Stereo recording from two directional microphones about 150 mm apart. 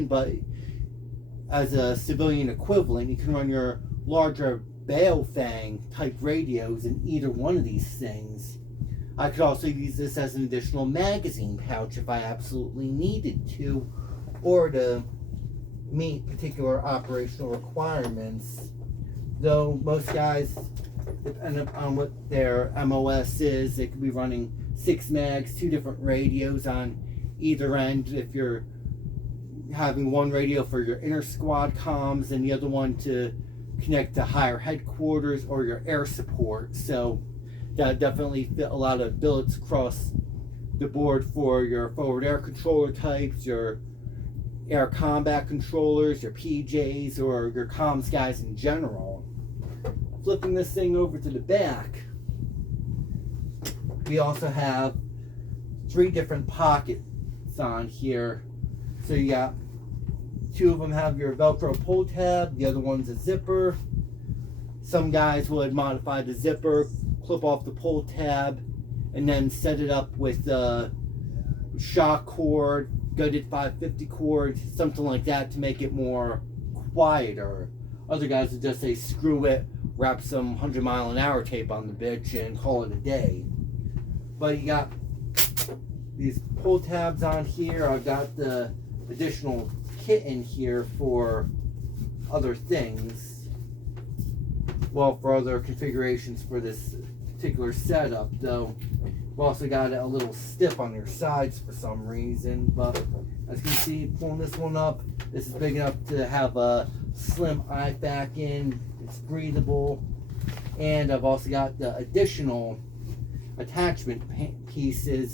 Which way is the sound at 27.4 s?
35° left (ahead or behind).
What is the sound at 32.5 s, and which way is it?
Speech, 30° left (ahead or behind).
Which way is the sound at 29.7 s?
30° left (ahead or behind).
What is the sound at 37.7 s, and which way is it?
Speech, 30° left (ahead or behind).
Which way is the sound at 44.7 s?
30° left (ahead or behind).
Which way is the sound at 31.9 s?
15° left (ahead or behind).